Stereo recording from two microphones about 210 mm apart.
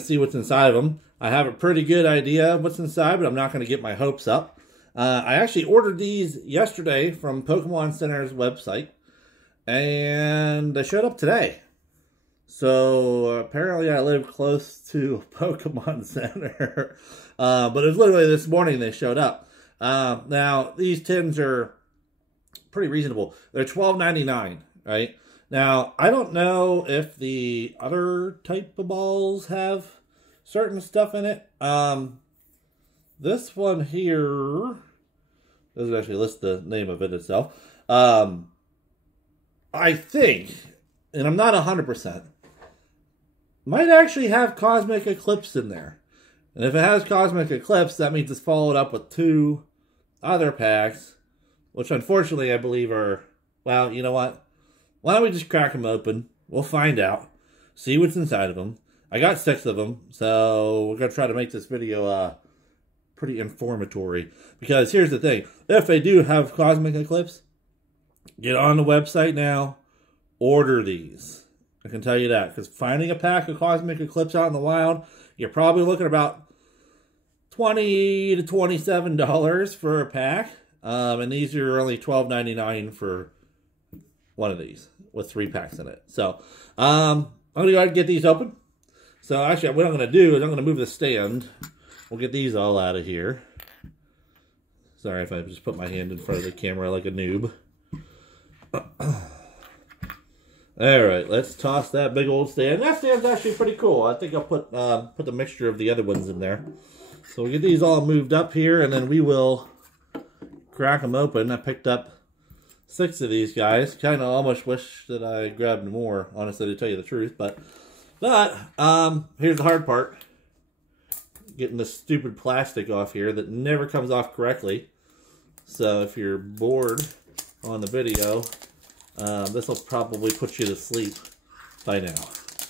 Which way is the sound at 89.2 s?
30° right (ahead or behind).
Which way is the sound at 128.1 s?
25° right (ahead or behind).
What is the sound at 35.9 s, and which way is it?
Speech, 25° right (ahead or behind).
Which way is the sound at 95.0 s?
20° right (ahead or behind).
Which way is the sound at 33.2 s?
30° right (ahead or behind).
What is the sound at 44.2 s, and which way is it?
Speech, 25° right (ahead or behind).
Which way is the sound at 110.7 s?
10° right (ahead or behind).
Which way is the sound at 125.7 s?
35° right (ahead or behind).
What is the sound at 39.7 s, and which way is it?
Speech, 20° right (ahead or behind).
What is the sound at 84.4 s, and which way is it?
Speech, 25° right (ahead or behind).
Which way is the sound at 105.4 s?
35° right (ahead or behind).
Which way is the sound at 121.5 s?
35° right (ahead or behind).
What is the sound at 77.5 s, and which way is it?
Speech, 25° right (ahead or behind).